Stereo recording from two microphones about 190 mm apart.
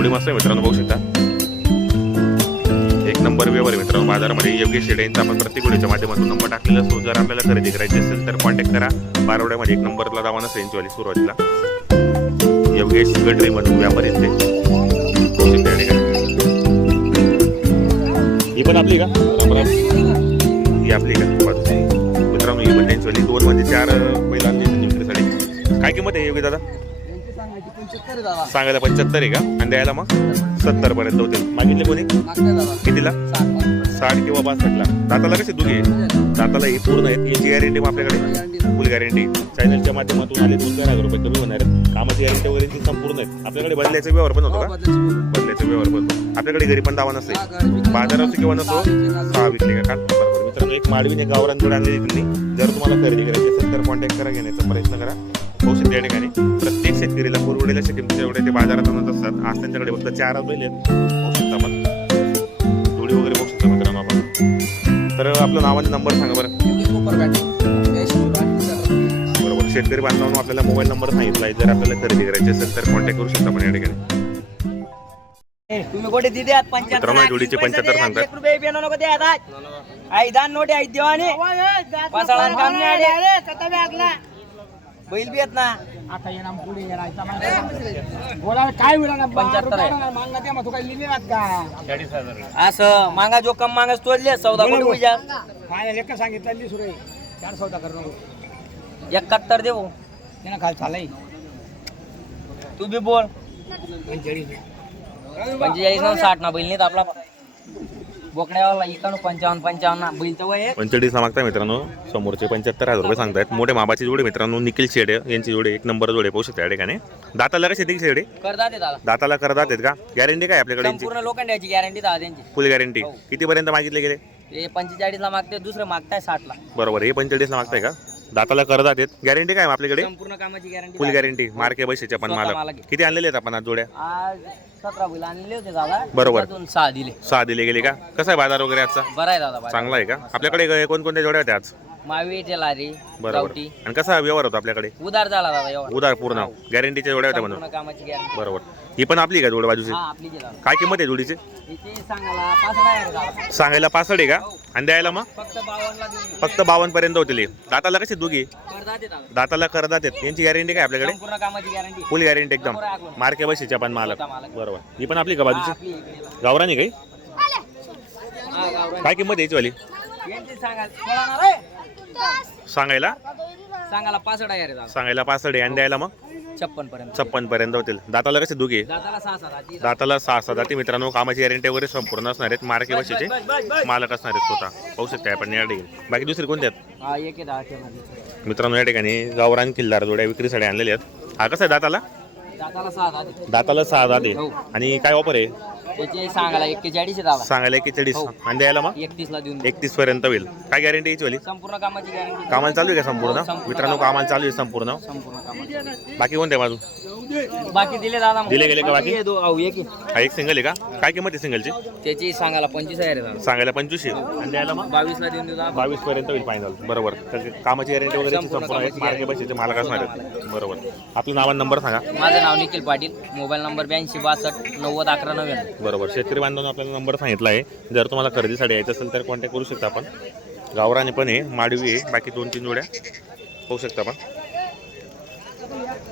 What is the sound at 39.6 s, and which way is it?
Music, 25° right (ahead or behind).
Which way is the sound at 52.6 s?
20° right (ahead or behind).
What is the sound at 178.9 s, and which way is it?
A man's voice, 55° left (ahead or behind).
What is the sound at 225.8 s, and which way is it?
A man's voice, 25° right (ahead or behind).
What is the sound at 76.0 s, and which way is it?
Speech, 15° right (ahead or behind).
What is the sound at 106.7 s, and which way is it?
Speech, 20° right (ahead or behind).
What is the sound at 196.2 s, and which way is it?
Speech, 5° right (ahead or behind).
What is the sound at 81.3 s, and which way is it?
Speech, 50° right (ahead or behind).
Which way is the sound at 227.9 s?
30° right (ahead or behind).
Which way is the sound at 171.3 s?
25° left (ahead or behind).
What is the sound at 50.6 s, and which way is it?
Speech, 30° right (ahead or behind).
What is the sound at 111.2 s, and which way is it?
Speech, 15° right (ahead or behind).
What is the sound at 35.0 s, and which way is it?
Speech, 15° right (ahead or behind).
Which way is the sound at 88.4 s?
30° left (ahead or behind).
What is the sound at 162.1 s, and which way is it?
Speech, 15° right (ahead or behind).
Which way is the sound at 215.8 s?
30° right (ahead or behind).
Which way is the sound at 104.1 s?
45° left (ahead or behind).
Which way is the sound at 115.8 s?
10° left (ahead or behind).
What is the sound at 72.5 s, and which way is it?
Speech, centre (ahead or behind).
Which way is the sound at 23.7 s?
15° right (ahead or behind).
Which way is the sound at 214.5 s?
25° right (ahead or behind).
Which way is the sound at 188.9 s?
10° left (ahead or behind).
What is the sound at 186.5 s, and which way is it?
A man's voice, 25° right (ahead or behind).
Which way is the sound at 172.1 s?
5° right (ahead or behind).